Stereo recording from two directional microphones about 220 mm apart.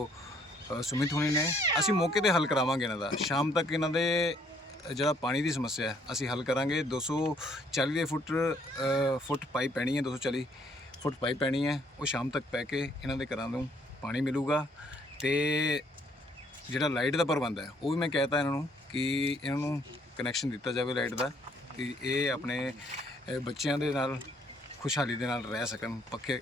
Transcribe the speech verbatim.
ਸੁਮਿਤ ਹੁਣੀ ਨੇ। ਅਸੀਂ ਮੌਕੇ 'ਤੇ ਹੱਲ ਕਰਾਵਾਂਗੇ ਇਹਨਾਂ ਦਾ। ਸ਼ਾਮ ਤੱਕ ਇਹਨਾਂ ਦੇ ਜਿਹੜਾ ਪਾਣੀ ਦੀ ਸਮੱਸਿਆ ਅਸੀਂ ਹੱਲ ਕਰਾਂਗੇ। ਦੋ ਸੌ ਚਾਲੀ ਦੇ ਫੁੱਟ ਫੁੱਟ ਪਾਈਪ ਪੈਣੀ ਹੈ, ਦੋ ਸੌ ਚਾਲੀ ਫੁੱਟ ਪਾਈਪ ਪੈਣੀ ਹੈ, ਉਹ ਸ਼ਾਮ ਤੱਕ ਪੈ ਕੇ ਇਹਨਾਂ ਦੇ ਘਰਾਂ ਨੂੰ ਪਾਣੀ ਮਿਲੂਗਾ। ਅਤੇ ਜਿਹੜਾ ਲਾਈਟ ਦਾ ਪ੍ਰਬੰਧ ਹੈ ਉਹ ਵੀ ਮੈਂ ਕਹਿ ਤਾ ਇਹਨਾਂ ਨੂੰ ਕਿ ਇਹਨਾਂ ਨੂੰ ਕਨੈਕਸ਼ਨ ਦਿੱਤਾ ਜਾਵੇ ਲਾਈਟ ਦਾ, ਕਿ ਇਹ ਆਪਣੇ ਬੱਚਿਆਂ ਦੇ ਨਾਲ ਖੁਸ਼ਹਾਲੀ ਦੇ ਨਾਲ ਰਹਿ ਸਕਣ, ਪੱਖੇ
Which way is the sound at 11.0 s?
20° left (ahead or behind).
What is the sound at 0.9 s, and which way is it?
Speech, 15° left (ahead or behind).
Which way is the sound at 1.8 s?
Centre (ahead or behind).